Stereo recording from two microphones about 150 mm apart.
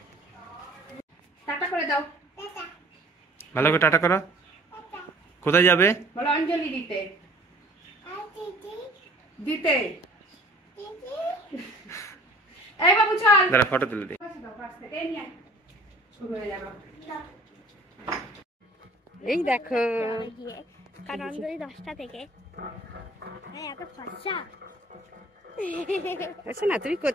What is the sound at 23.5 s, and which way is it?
A woman's voice, 25° left (ahead or behind).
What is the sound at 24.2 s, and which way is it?
Speech, 35° left (ahead or behind).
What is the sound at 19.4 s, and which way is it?
Speech, 5° right (ahead or behind).